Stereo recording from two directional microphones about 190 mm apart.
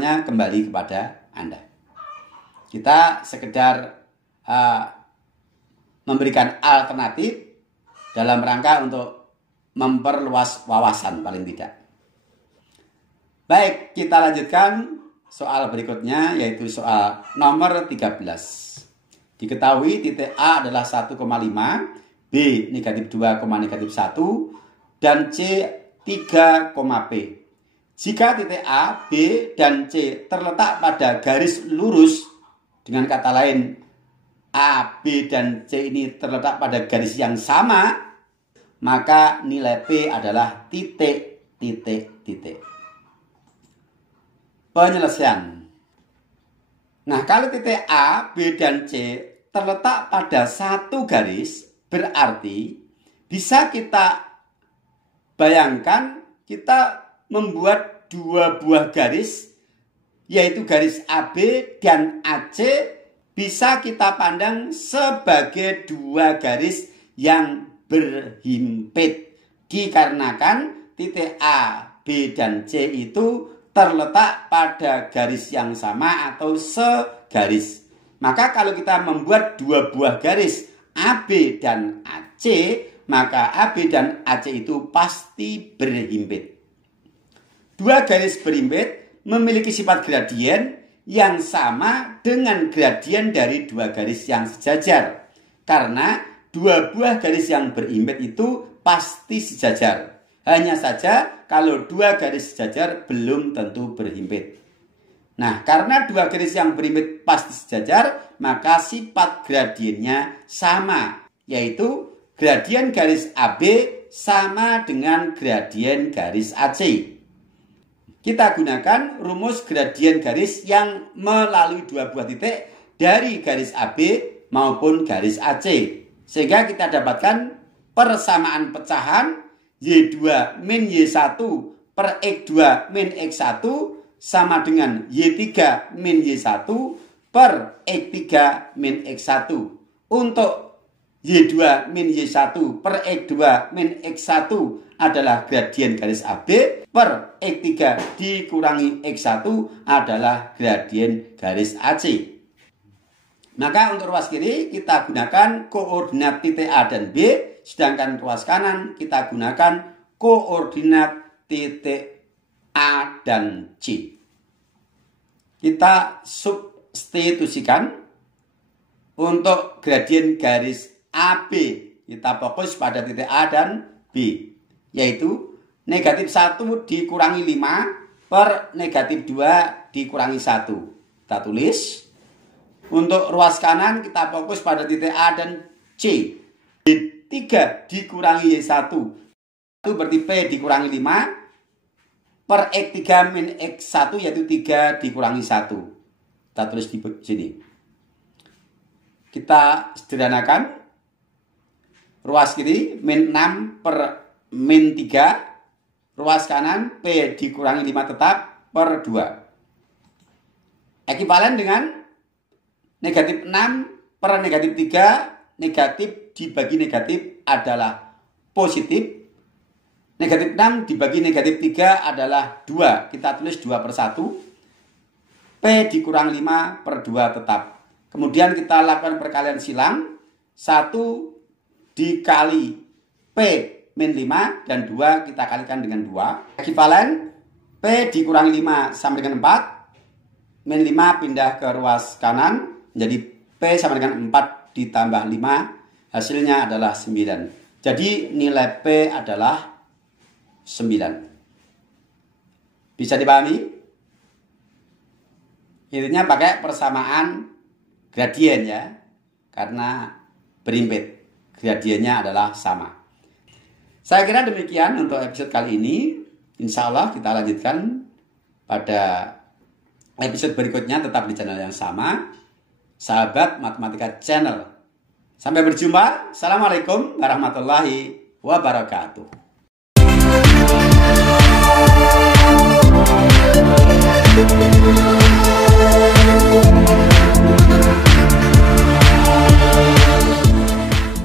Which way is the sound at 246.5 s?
25° left (ahead or behind).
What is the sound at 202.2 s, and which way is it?
A man's voice, 25° left (ahead or behind).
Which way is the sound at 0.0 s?
25° left (ahead or behind).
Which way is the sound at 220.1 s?
30° left (ahead or behind).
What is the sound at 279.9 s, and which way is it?
Music, centre (ahead or behind).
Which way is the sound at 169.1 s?
25° left (ahead or behind).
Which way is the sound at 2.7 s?
25° left (ahead or behind).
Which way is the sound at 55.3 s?
25° left (ahead or behind).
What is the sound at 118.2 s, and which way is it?
Speech, 25° left (ahead or behind).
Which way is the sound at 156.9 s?
25° left (ahead or behind).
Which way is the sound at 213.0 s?
25° left (ahead or behind).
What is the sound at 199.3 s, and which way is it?
Speech, 25° left (ahead or behind).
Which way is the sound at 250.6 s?
25° left (ahead or behind).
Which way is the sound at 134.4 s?
25° left (ahead or behind).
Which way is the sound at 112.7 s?
25° left (ahead or behind).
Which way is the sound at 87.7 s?
25° left (ahead or behind).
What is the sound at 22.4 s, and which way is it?
Speech, 25° left (ahead or behind).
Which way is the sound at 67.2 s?
25° left (ahead or behind).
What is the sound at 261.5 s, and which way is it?
Speech, 25° left (ahead or behind).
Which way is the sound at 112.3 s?
25° left (ahead or behind).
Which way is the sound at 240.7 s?
25° left (ahead or behind).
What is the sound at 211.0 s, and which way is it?
A man's voice, 25° left (ahead or behind).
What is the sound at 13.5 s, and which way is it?
Speech, 25° left (ahead or behind).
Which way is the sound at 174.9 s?
25° left (ahead or behind).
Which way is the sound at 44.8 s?
25° left (ahead or behind).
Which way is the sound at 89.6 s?
25° left (ahead or behind).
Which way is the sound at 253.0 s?
25° left (ahead or behind).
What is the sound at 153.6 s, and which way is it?
Speech, 25° left (ahead or behind).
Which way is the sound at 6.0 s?
25° left (ahead or behind).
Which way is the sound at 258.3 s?
25° left (ahead or behind).